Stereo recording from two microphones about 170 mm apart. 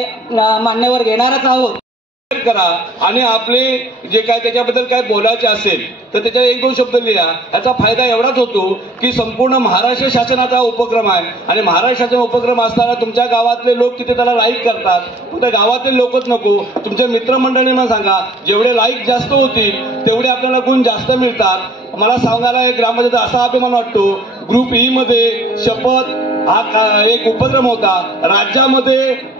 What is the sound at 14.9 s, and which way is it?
A man's voice, 30° left (ahead or behind).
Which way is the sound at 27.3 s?
25° left (ahead or behind).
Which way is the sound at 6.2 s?
30° left (ahead or behind).